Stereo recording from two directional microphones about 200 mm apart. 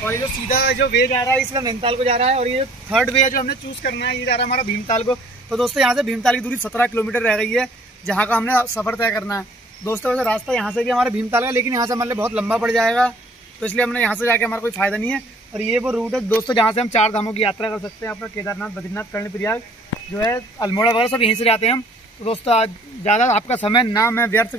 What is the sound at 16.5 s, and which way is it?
Speech, 25° left (ahead or behind).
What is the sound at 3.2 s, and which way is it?
Speech, 40° left (ahead or behind).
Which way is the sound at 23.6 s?
25° left (ahead or behind).